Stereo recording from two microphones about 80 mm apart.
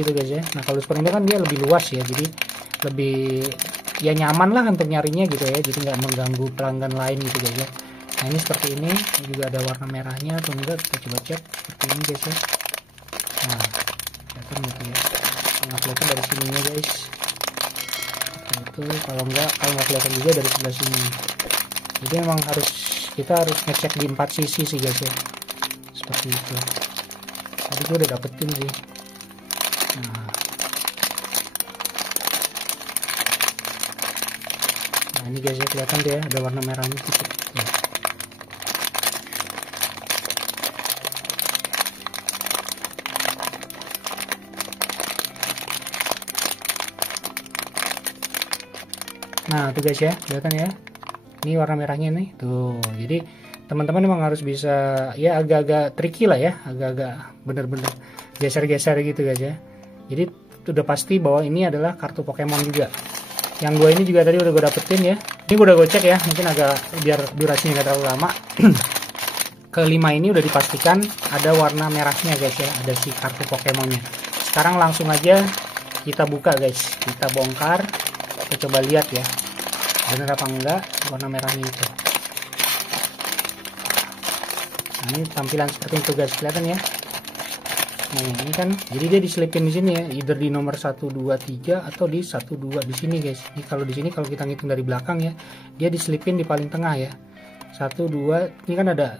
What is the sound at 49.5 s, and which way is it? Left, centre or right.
Speech, right.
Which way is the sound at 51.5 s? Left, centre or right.
Centre.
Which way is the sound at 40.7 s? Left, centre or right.
Right.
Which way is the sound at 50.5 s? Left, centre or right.
Right.